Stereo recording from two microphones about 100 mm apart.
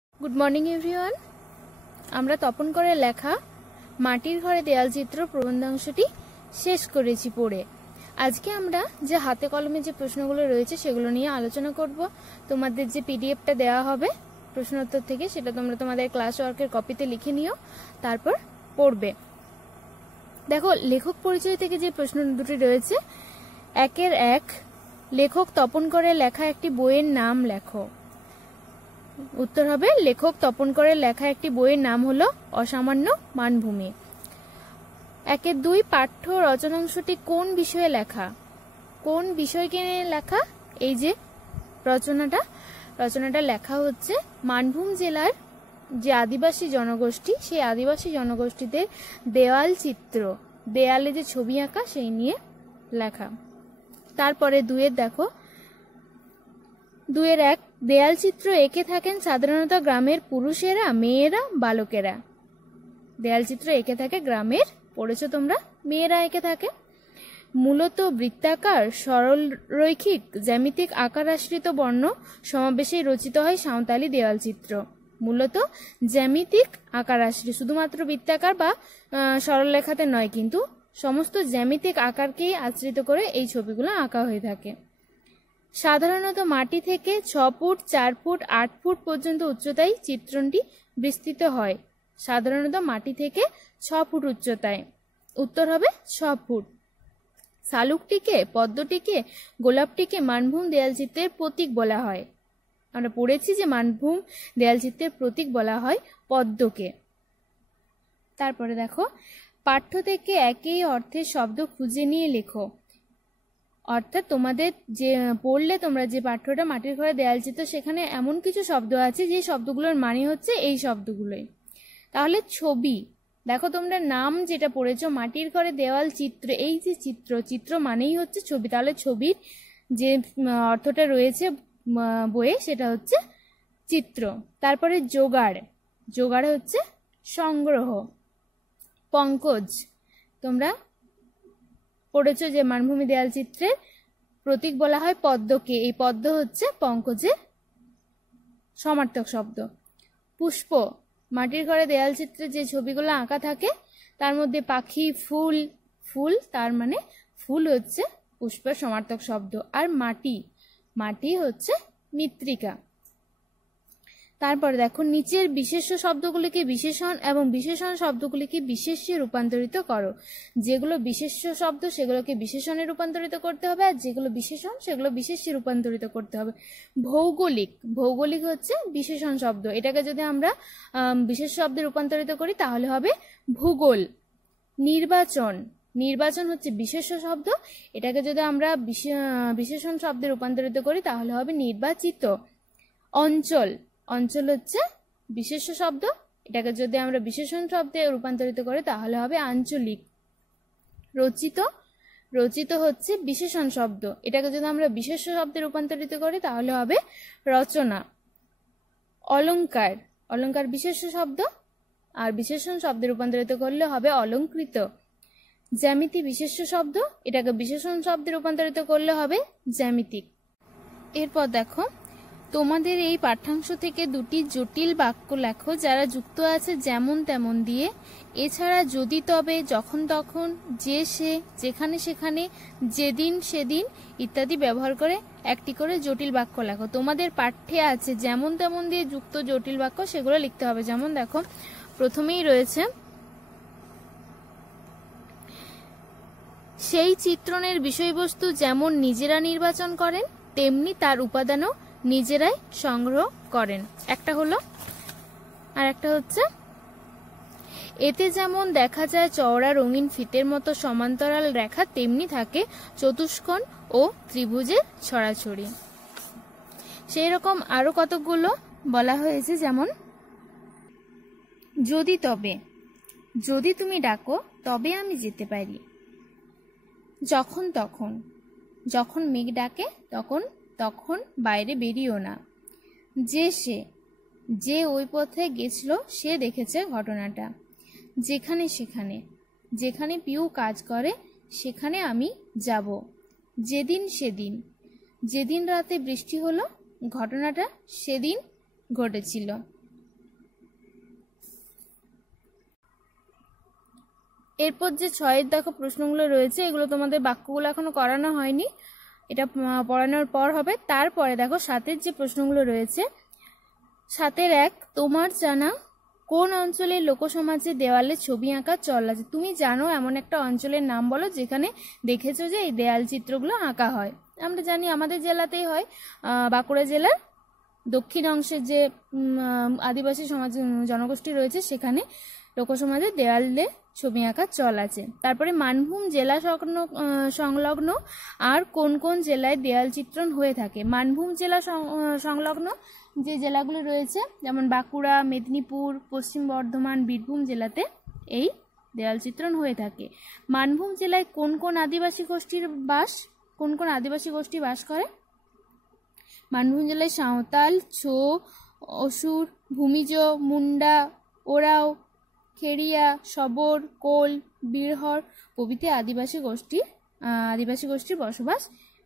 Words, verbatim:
Good morning everyone आमरा तपन करे लेखा माटिर घरे देयाल चित्र प्रबंधांशटी शेष करेছি पढ़े आज के आमरा जे हाथे कलमे जे प्रश्नगुलो रयेछे सेगुलो निये आलोचना करब। तोमादेर जे पीडीएफटा देওয়া হবে प्रश्नोत्तर থেকে সেটা তোমরা তোমাদের ক্লাস ওয়ার্কের কপিতে লিখে নিও, তারপর পড়বে। দেখো লেখক পরিচয় থেকে যে প্রশ্ন দুটি রয়েছে, একের এক লেখক তপন করে লেখা একটি বইয়ের নাম লেখো। उत्तर হবে লেখক তপন করে লেখা একটি বইয়ের নাম হলো অসামান্য মানভূমি। একের দুই পাঠ্য রচনাংশটি কোন বিষয়ে লেখা, কোন বিষয়কে নিয়ে লেখা, এই যে রচনাটা রচনাটা লেখা হচ্ছে মানভূম জেলার যে আদিবাসী জনগোষ্ঠী সেই আদিবাসী জনগোষ্ঠীদের দেওয়াল চিত্র, দেয়ালে যে ছবি আঁকা সেই নিয়ে লেখা। তারপরে দুইয়ের দেখো দুইয়ের এক দেয়াল চিত্র এঁকে থাকেন সাধারণত গ্রামের পুরুষেরা, মেয়েরা, বালকেরা। দেয়াল চিত্র এঁকে থাকে গ্রামের, পড়েছো তোমরা, মেয়েরা এঁকে থাকে। মূলত বৃত্তাকার সরল রৈখিক জ্যামিতিক আকার আশ্রিত বর্ণ সমাবেশে রচিত হয় সাঁওতালি দেওয়াল চিত্র। মূলত জ্যামিতিক আকার আশ্রিত, শুধুমাত্র বৃত্তাকার বা সরল রেখাতে নয়, কিন্তু সমস্ত জ্যামিতিক আকারকেই আশ্রিত করে এই ছবিগুলো আঁকা হয়ে থাকে। সাধারণত মাটি থেকে ছ ফুট চার ফুট আট ফুট পর্যন্ত উচ্চতায় চিত্রণটি বিস্তৃত হয়। সাধারণত মাটি থেকে ছ ফুট উচ্চতায়। উত্তর হবে ছ ফুট। শালুকটিকে, পদ্মটিকে, গোলাপটিকে মানভূম দেয়াল চিত্রের প্রতীক বলা হয়। আমরা পড়েছি যে মানভূম দেয়াল চিত্রের প্রতীক বলা হয় পদ্মকে। তারপরে দেখো পাঠ্য থেকে একই অর্থের শব্দ খুঁজে নিয়ে লেখো। অর্থাৎ তোমাদের যে পড়লে তোমরা যে পাঠ্যটা মাটির ঘরে দেয়াল চিত্র, সেখানে এমন কিছু শব্দ আছে যে শব্দগুলোর মানে হচ্ছে এই শব্দগুলোই। তাহলে ছবি, দেখো তোমরা নাম যেটা পড়েছো মাটির ঘরে দেওয়াল চিত্র, এই যে চিত্র, চিত্র মানেই হচ্ছে ছবি। তাহলে ছবির যে অর্থটা রয়েছে বইয়ে সেটা হচ্ছে চিত্র। তারপরে জোগাড়, জোগাড় হচ্ছে সংগ্রহ। পঙ্কজ, তোমরা পড়েছো যে মানভূমি দেয়াল চিত্রের প্রতীক বলা হয় পদ্মকে, এই পদ্ম হচ্ছে পঙ্কজের সমার্থক শব্দ। পুষ্প, মাটির ঘরে দেয়াল চিত্রে যে ছবিগুলো আঁকা থাকে তার মধ্যে পাখি, ফুল, ফুল তার মানে ফুল হচ্ছে পুষ্পের সমার্থক শব্দ। আর মাটি, মাটি হচ্ছে মৃত্তিকা। তারপর দেখো নিচের বিশেষ্য শব্দগুলিকে বিশেষণ এবং বিশেষণ শব্দগুলিকে বিশেষ্যে রূপান্তরিত করো। যেগুলো বিশেষ্য শব্দ সেগুলোকে বিশেষণে রূপান্তরিত করতে হবে, আর যেগুলো বিশেষণ সেগুলো বিশেষ্যে রূপান্তরিত করতে হবে। ভৌগোলিক, ভৌগোলিক হচ্ছে বিশেষণ শব্দ, এটাকে যদি আমরা বিশেষ শব্দে রূপান্তরিত করি তাহলে হবে ভূগোল। নির্বাচন, নির্বাচন হচ্ছে বিশেষ্য শব্দ, এটাকে যদি আমরা বিশেষণ শব্দে রূপান্তরিত করি তাহলে হবে নির্বাচিত। অঞ্চল, অঞ্চল হচ্ছে বিশেষ্য শব্দ, এটাকে যদি আমরা বিশেষণ শব্দে রূপান্তরিত করি তাহলে হবে আঞ্চলিক। রচিত, রচিত হচ্ছে বিশেষণ শব্দ, এটাকে যদি আমরা বিশেষ্য শব্দে রূপান্তরিত করি তাহলে হবে রচনা। অলংকার, অলংকার বিশেষ্য শব্দ আর বিশেষণ শব্দে রূপান্তরিত করলে হবে অলংকৃত। জ্যামিতি বিশেষ্য শব্দ, এটাকে বিশেষণ শব্দে রূপান্তরিত করলে হবে জ্যামিতিক। এরপর দেখো, তোমাদের এই পাঠ্যাংশ থেকে দুটি জটিল বাক্য লেখো যারা যুক্ত আছে যেমন তেমন দিয়ে। এছাড়া যদি তবে, যখন তখন, যে সে, যেখানে সেখানে, যেদিন সেদিন ইত্যাদি ব্যবহার করে একটি করে জটিল বাক্য লেখো। তোমাদের পাঠ্যে আছে যেমন তেমন দিয়ে যুক্ত জটিল বাক্য, সেগুলো লিখতে হবে। যেমন দেখো, প্রথমেই রয়েছে সেই চিত্রণের বিষয়বস্তু যেমন নিজেরা নির্বাচন করেন তেমনি তার উপাদানও নিজেরাই সংগ্রহ করেন, একটা হলো। আর একটা হচ্ছে এতে যেমন দেখা যায় চওড়া রঙিন ফিতের মতো সমান্তরাল রেখা তেমনি থাকে চতুষ্কোণ ও ত্রিভুজের ছড়াছড়ি। সেই রকম আরো কতগুলো বলা হয়েছে, যেমন যদি তবে, যদি তুমি ডাকো তবে আমি যেতে পারি। যখন তখন, যখন মেঘ ডাকে তখন তখন বাইরে বেরিও না। যে সে, যে ওই পথে গেছিল সে দেখেছে ঘটনাটা। যেখানে সেখানে, যেখানে পিউ কাজ করে সেখানে আমি যাব। যেদিন সেদিন, যেদিন রাতে বৃষ্টি হলো ঘটনাটা সেদিন ঘটেছিল। এরপর যে ছয়ের দেখো প্রশ্নগুলো রয়েছে, এগুলো তোমাদের বাক্যগুলো এখনো করানো হয়নি, এটা পড়ানোর পর হবে। তারপরে দেখো সাতের যে প্রশ্নগুলো রয়েছে, সাতের এক, তোমার জানা কোন অঞ্চলের লোকসমাজে দেওয়ালে ছবি আঁকা চল আছে। তুমি জানো এমন একটা অঞ্চলের নাম বলো যেখানে দেখেছো যে এই দেয়াল চিত্রগুলো আঁকা হয়। আমরা জানি আমাদের জেলাতেই হয়, বাঁকুড়া জেলার দক্ষিণ অংশের যে আদিবাসী সমাজ জনগোষ্ঠী রয়েছে সেখানে লোকসমাজে দেওয়ালে ছবি আঁকা চল আছে। তারপরে মানভূম জেলা সংলগ্ন আর কোন কোন জেলায় দেয়াল চিত্রণ হয়ে থাকে। মানভূম জেলা সংলগ্ন যে জেলাগুলো রয়েছে যেমন বাঁকুড়া, মেদিনীপুর, পশ্চিম বর্ধমান, বীরভূম জেলাতে এই দেয়াল চিত্রণ হয়ে থাকে। মানভূম জেলায় কোন কোন আদিবাসী গোষ্ঠীর বাস, কোন কোন আদিবাসী গোষ্ঠী বাস করে? মানভূম জেলায় সাঁওতাল, ছো, অসুর, ভূমিজ, মুন্ডা, ওরাও, খেড়িয়া, শবর, কোল, বীরহর প্রভৃতি আদিবাসী গোষ্ঠীর আদিবাসী গোষ্ঠীর বসবাস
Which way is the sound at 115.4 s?
20° right (ahead or behind).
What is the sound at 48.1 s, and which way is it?
A woman's voice, 15° right (ahead or behind).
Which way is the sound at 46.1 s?
15° right (ahead or behind).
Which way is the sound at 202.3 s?
10° right (ahead or behind).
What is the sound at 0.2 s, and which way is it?
Speech, 5° right (ahead or behind).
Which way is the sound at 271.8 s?
15° right (ahead or behind).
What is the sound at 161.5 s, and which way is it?
A woman's voice, 15° right (ahead or behind).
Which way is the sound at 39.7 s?
5° right (ahead or behind).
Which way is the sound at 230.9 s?
5° right (ahead or behind).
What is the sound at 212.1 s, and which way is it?
A woman's voice, 10° right (ahead or behind).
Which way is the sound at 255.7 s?
20° right (ahead or behind).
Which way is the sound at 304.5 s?
20° right (ahead or behind).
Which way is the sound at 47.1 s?
5° right (ahead or behind).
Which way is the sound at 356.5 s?
35° right (ahead or behind).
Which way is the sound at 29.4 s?
20° right (ahead or behind).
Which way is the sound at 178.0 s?
20° right (ahead or behind).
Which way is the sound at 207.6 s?
10° right (ahead or behind).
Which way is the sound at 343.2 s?
35° right (ahead or behind).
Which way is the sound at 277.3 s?
10° right (ahead or behind).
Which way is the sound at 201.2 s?
20° right (ahead or behind).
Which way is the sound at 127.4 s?
10° right (ahead or behind).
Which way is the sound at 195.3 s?
5° right (ahead or behind).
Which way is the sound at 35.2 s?
20° right (ahead or behind).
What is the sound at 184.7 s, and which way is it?
A woman's voice, 20° right (ahead or behind).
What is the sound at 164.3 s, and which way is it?
A woman's voice, 20° right (ahead or behind).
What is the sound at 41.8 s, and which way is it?
Speech, 25° right (ahead or behind).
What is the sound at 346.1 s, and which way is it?
A woman's voice, 25° right (ahead or behind).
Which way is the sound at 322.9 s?
15° right (ahead or behind).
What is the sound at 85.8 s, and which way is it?
A woman's voice, 20° right (ahead or behind).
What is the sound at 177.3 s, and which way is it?
A woman's voice, 5° right (ahead or behind).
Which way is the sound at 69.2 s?
20° right (ahead or behind).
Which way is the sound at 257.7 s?
10° right (ahead or behind).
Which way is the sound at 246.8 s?
5° right (ahead or behind).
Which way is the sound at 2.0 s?
20° right (ahead or behind).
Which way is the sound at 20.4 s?
20° right (ahead or behind).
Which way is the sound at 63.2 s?
20° right (ahead or behind).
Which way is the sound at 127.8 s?
20° right (ahead or behind).